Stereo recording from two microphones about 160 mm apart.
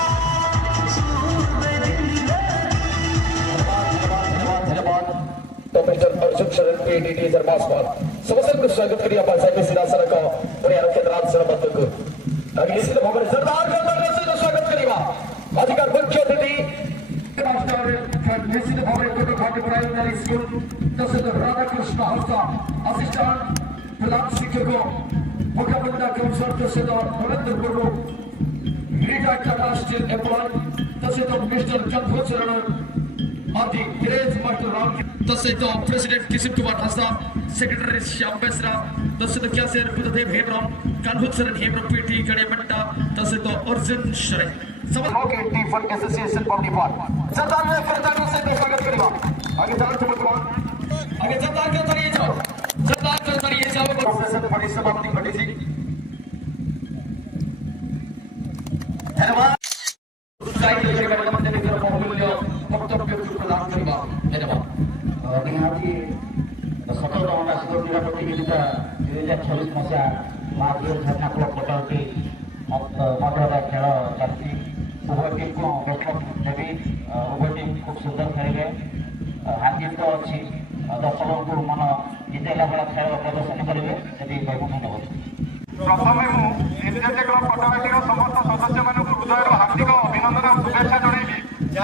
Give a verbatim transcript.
स्वागत करिए आपण साहेब सिरासर को और यार के रात सर बंद को अगली इसी भाବରେ सरदार का से स्वागत करिवा अधिकार मुख्य अतिथि मास्टर निश्चित भाବରେ कोटी घाटी प्राइमरी स्कूल तसेच राधाकृष्ण हंसा असिस्टेंट प्रधान शिक्षक मुख्यमंत्री कौशल तसेच नरेंद्र गुरु रिटायर्ड राष्ट्रीय एम्प्लॉय तसेच मिस्टर चंद्रशरण आदि ग्रेज मास्टर राम तसेच प्रेसिडेंट किसिम कुमार हसन सेक्रेटरी श्याम बेसरा तसेच क्यासेर बुद्धदेव हेमराम कान्हुचरण हेमराम पीटी गणेमंटा तसेच अर्जुन शरे समोके टी फंड एसोसिएशन पाउंडीपाट सरदार ने करतानो से स्वागत करेगा आगे जाओ चमत्कार आगे सरदार के तरिए जाओ सरदार के तरिए जाओ प्रोफेसर बड़ी समाप्ति घटी थी धन्यवाद साइड के कार्यक्रम में मेरा बहुमूल्य वक्तव्य प्रदान करेगा धन्यवाद निहाती सतर घंटा स्कोर क्रीड़ा प्रतियोगिता दुई हजार छब्बीस मसीहा मार्च छात्रा क्लब पटौती मध्य खेल चलती उभय टीम को बैठक देवी उभय टीम खूब सुंदर खेलिए हार तो अच्छी दर्शकों को मन जितेला बेला खेल प्रदर्शन करेंगे यदि धन्यवाद प्रथम मुझे क्लब पटौती समस्त सदस्य मान हृदय हार्दिक अभिनंदन शुभेच्छा जन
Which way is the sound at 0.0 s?
45° left (ahead or behind).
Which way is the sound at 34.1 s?
40° right (ahead or behind).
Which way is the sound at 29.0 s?
40° right (ahead or behind).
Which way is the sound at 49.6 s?
50° right (ahead or behind).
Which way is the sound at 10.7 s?
50° left (ahead or behind).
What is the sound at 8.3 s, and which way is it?
Speech, 70° left (ahead or behind).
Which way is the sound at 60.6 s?
35° right (ahead or behind).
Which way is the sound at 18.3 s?
50° right (ahead or behind).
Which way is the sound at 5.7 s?
65° left (ahead or behind).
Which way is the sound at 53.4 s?
80° left.